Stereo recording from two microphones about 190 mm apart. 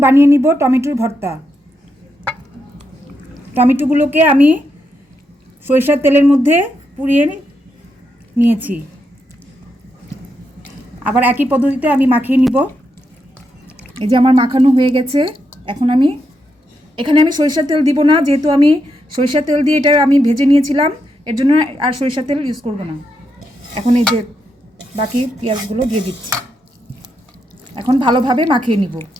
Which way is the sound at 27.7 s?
25° right (ahead or behind).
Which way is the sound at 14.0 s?
30° right (ahead or behind).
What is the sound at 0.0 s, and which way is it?
Speech, 10° right (ahead or behind).